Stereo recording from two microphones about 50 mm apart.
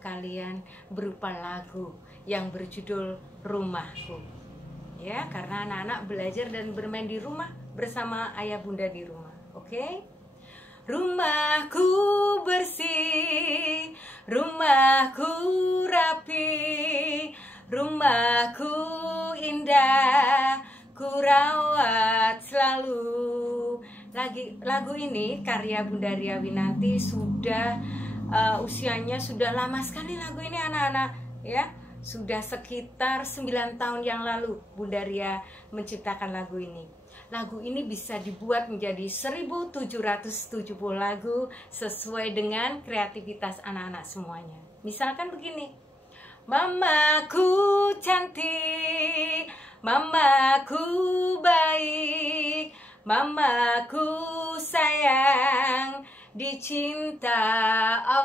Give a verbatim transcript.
kalian berupa lagu yang berjudul Rumahku. Ya, karena anak-anak belajar dan bermain di rumah bersama ayah bunda di rumah. Oke? Okay? Rumahku bersih, rumahku rapi, rumahku indah, ku rawat selalu. Lagi, lagu ini karya Bunda Ria Winanti, sudah uh, usianya sudah lama sekali lagu ini anak-anak, ya. Sudah sekitar sembilan tahun yang lalu Bunda Ria menciptakan lagu ini. Lagu ini bisa dibuat menjadi seribu tujuh ratus tujuh puluh lagu sesuai dengan kreativitas anak-anak semuanya. Misalkan begini, mamaku cantik, mamaku baik, mamaku sayang, dicinta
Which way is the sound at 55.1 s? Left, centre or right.
Left.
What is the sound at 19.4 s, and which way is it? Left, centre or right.
Female singing, left.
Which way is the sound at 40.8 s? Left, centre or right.
Left.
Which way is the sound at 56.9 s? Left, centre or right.
Left.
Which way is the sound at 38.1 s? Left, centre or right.
Left.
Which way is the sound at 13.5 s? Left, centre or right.
Left.